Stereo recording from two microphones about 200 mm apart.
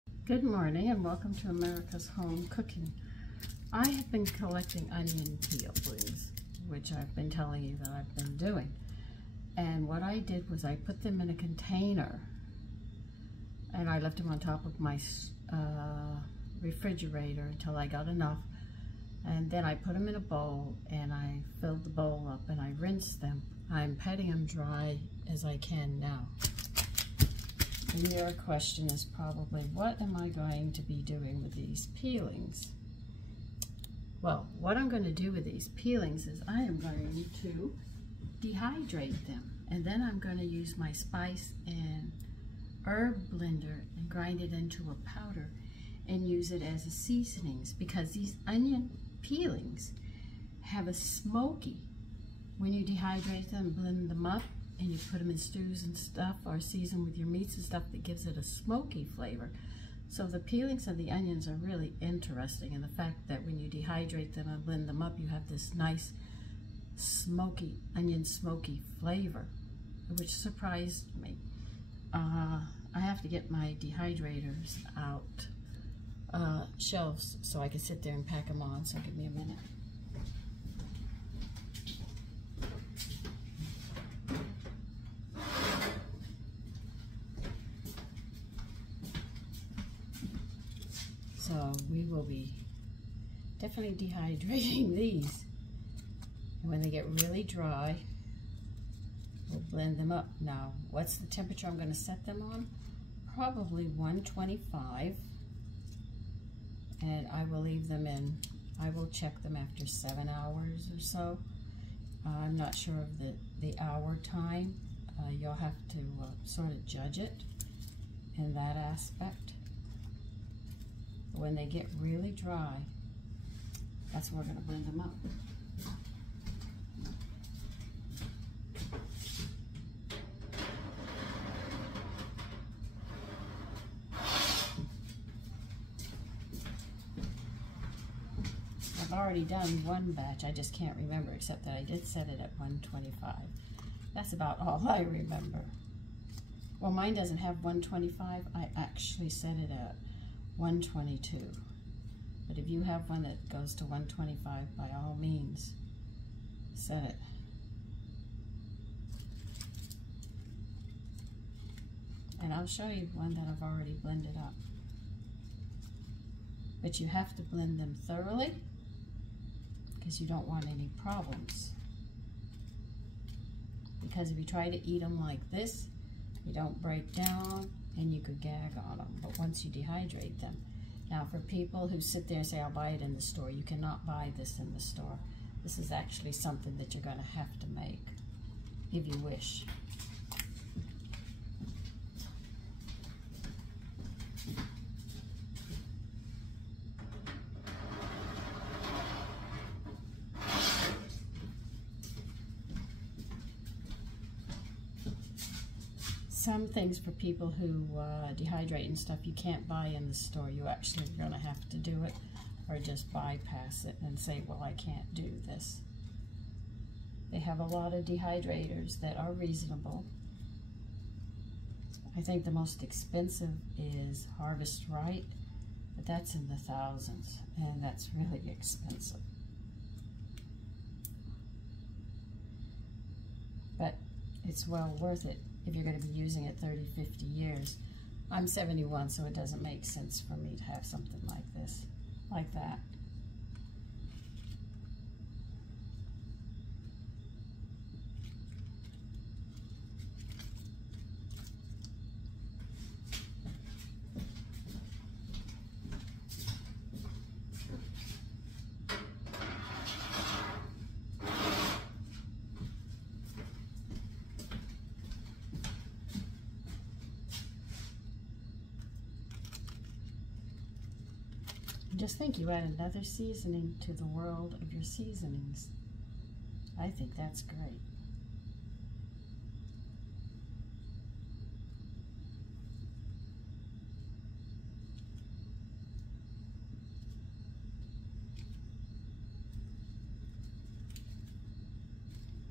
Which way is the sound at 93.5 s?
35° right (ahead or behind).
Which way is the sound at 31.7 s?
25° right (ahead or behind).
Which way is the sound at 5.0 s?
40° left (ahead or behind).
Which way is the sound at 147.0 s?
30° right (ahead or behind).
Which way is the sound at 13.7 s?
10° right (ahead or behind).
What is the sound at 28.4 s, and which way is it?
Speech, 30° right (ahead or behind).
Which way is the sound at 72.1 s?
5° right (ahead or behind).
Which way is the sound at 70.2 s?
10° right (ahead or behind).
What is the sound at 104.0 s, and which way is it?
A woman's voice, 35° right (ahead or behind).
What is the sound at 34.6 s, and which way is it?
A woman's voice, 10° right (ahead or behind).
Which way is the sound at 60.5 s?
5° right (ahead or behind).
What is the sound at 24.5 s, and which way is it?
Speech, 25° right (ahead or behind).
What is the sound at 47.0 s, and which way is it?
A woman's voice, 5° right (ahead or behind).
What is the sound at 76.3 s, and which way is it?
Speech, 25° right (ahead or behind).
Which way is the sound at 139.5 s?
30° right (ahead or behind).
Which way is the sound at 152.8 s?
35° right (ahead or behind).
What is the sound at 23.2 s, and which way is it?
A woman's voice, 5° right (ahead or behind).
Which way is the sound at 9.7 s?
5° right (ahead or behind).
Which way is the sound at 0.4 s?
5° right (ahead or behind).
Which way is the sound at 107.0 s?
35° right (ahead or behind).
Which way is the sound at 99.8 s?
35° right (ahead or behind).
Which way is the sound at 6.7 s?
10° right (ahead or behind).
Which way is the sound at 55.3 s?
5° right (ahead or behind).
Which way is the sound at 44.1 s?
10° right (ahead or behind).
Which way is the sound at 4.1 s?
10° right (ahead or behind).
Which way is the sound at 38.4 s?
5° right (ahead or behind).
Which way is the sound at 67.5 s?
5° right (ahead or behind).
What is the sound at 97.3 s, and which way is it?
A woman's voice, 35° right (ahead or behind).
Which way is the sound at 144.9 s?
30° right (ahead or behind).